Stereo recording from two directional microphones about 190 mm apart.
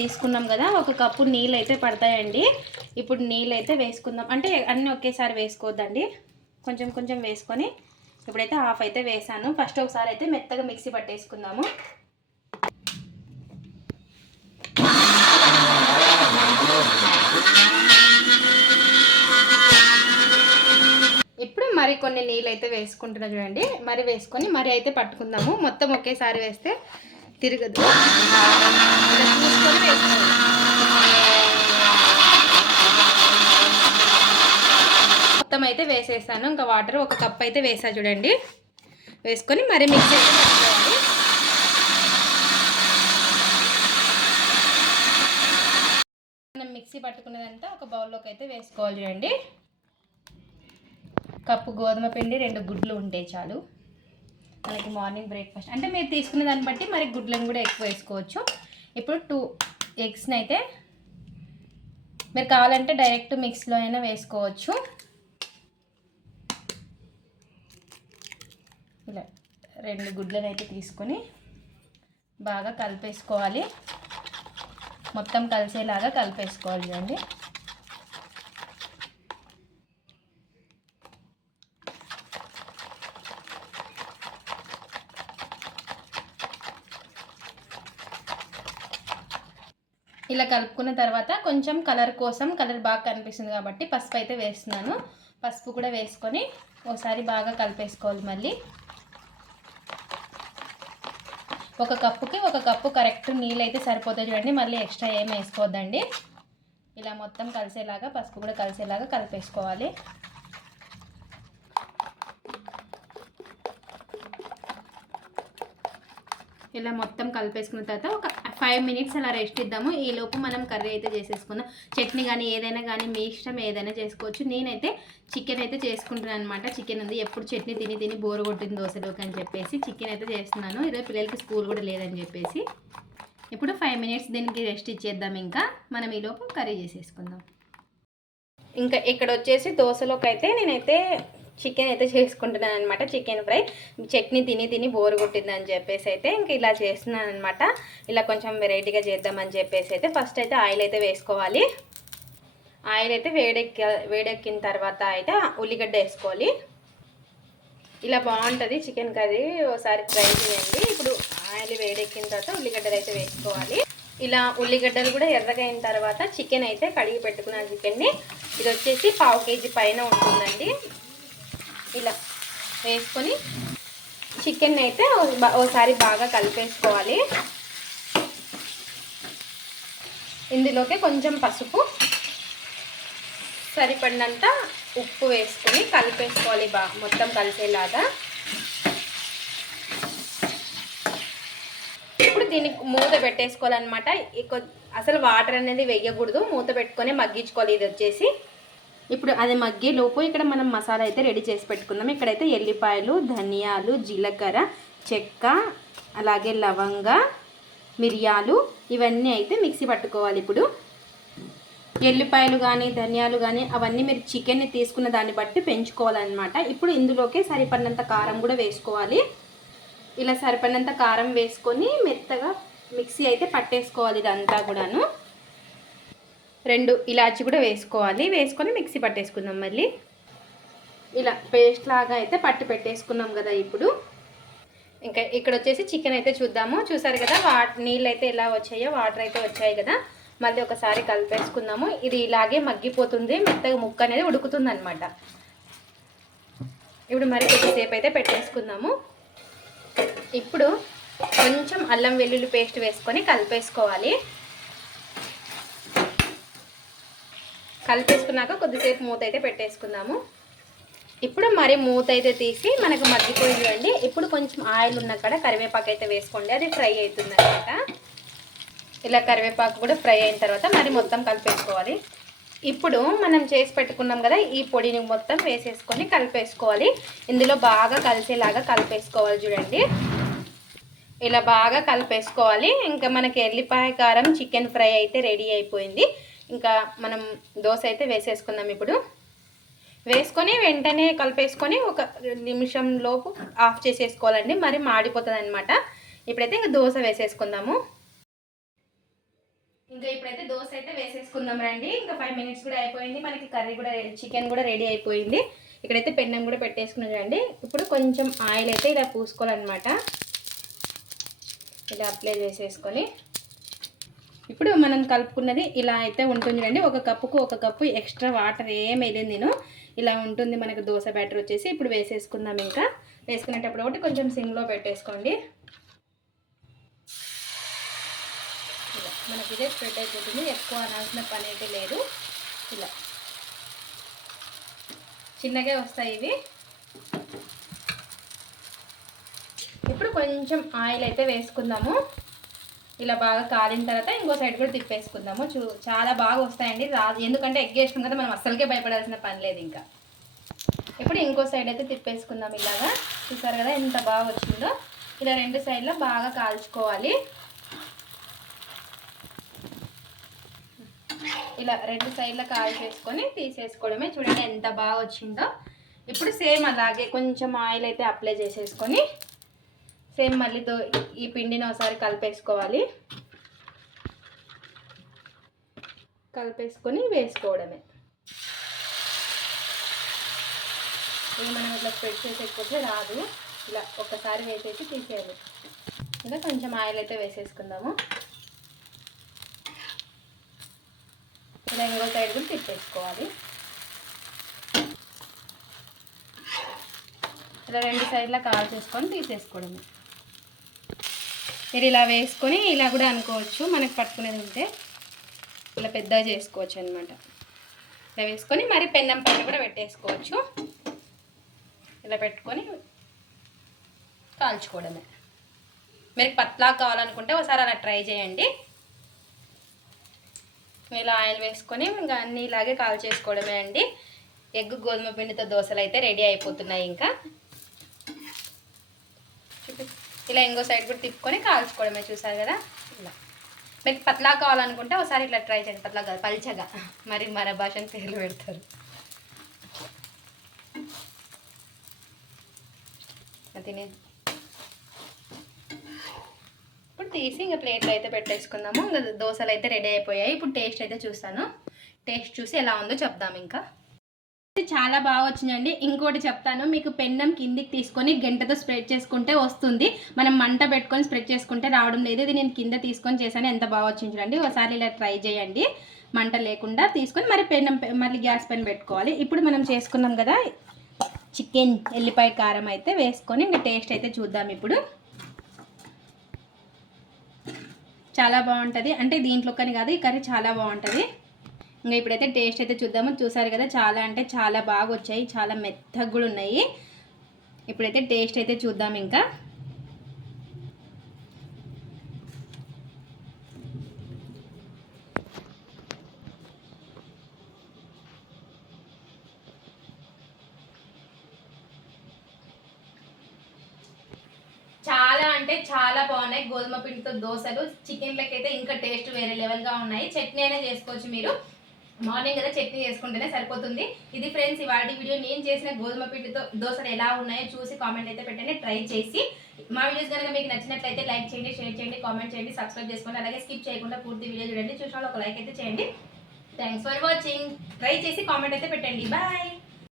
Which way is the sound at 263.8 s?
25° left (ahead or behind).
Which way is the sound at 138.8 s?
Centre (ahead or behind).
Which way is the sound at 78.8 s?
5° left (ahead or behind).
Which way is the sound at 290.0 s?
Centre (ahead or behind).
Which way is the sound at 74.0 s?
Centre (ahead or behind).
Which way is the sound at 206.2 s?
Centre (ahead or behind).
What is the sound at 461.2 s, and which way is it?
A woman's voice, 30° right (ahead or behind).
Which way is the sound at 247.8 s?
Centre (ahead or behind).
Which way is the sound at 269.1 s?
Centre (ahead or behind).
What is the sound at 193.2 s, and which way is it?
A woman's voice, centre (ahead or behind).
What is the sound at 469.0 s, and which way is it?
A woman's voice, 35° right (ahead or behind).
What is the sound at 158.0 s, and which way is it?
A woman's voice, centre (ahead or behind).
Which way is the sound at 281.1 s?
Centre (ahead or behind).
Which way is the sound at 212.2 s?
5° right (ahead or behind).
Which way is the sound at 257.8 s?
Centre (ahead or behind).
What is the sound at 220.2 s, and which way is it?
A woman's voice, centre (ahead or behind).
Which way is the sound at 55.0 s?
10° right (ahead or behind).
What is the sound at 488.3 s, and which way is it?
A woman's voice, 30° right (ahead or behind).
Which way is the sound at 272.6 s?
Centre (ahead or behind).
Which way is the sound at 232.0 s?
Centre (ahead or behind).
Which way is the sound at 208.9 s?
Centre (ahead or behind).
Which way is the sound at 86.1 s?
Centre (ahead or behind).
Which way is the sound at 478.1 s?
40° right (ahead or behind).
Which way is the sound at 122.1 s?
Centre (ahead or behind).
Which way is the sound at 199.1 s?
Centre (ahead or behind).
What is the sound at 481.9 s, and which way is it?
A woman's voice, 30° right (ahead or behind).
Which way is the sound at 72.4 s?
20° right (ahead or behind).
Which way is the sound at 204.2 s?
Centre (ahead or behind).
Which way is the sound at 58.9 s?
25° right (ahead or behind).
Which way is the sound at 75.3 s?
25° right (ahead or behind).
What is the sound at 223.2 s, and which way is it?
A woman's voice, 10° right (ahead or behind).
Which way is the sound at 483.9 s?
30° right (ahead or behind).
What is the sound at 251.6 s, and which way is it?
Speech, centre (ahead or behind).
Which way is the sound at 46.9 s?
25° right (ahead or behind).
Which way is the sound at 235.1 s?
Centre (ahead or behind).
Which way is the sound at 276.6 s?
Centre (ahead or behind).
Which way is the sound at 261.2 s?
Centre (ahead or behind).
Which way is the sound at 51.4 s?
30° right (ahead or behind).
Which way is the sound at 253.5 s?
Centre (ahead or behind).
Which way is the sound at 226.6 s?
Centre (ahead or behind).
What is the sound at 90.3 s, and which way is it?
Speech, 20° right (ahead or behind).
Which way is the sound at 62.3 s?
25° right (ahead or behind).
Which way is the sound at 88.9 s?
Centre (ahead or behind).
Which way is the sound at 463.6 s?
30° right (ahead or behind).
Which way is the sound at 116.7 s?
Centre (ahead or behind).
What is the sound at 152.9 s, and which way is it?
A woman's voice, centre (ahead or behind).